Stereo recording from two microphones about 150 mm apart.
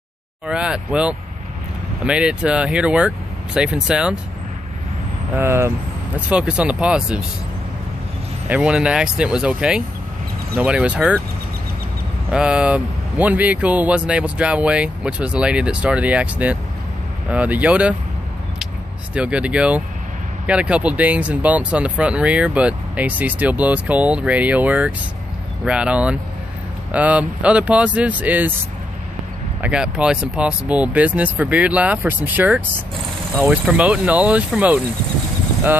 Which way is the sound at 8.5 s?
10° right (ahead or behind).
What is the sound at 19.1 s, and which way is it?
Speech, 10° right (ahead or behind).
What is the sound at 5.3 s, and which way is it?
Speech, 15° right (ahead or behind).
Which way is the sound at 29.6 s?
5° right (ahead or behind).